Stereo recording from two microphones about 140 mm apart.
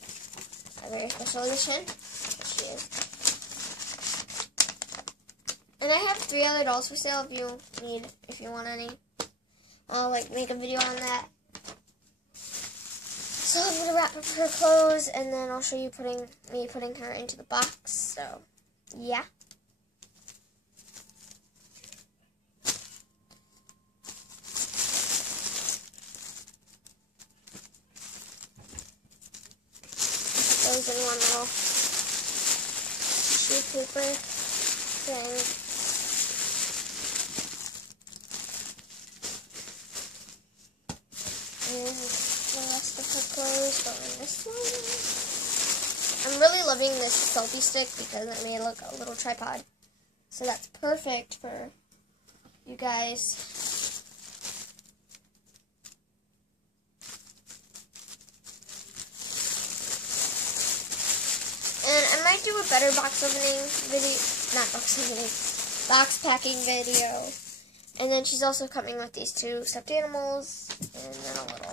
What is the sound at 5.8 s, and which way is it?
Speech, 35° left (ahead or behind).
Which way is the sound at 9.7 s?
50° left (ahead or behind).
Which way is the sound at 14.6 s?
5° left (ahead or behind).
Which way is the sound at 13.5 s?
25° left (ahead or behind).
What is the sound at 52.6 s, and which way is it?
Speech, 30° left (ahead or behind).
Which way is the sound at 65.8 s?
35° left (ahead or behind).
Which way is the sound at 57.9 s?
10° right (ahead or behind).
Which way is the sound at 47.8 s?
25° left (ahead or behind).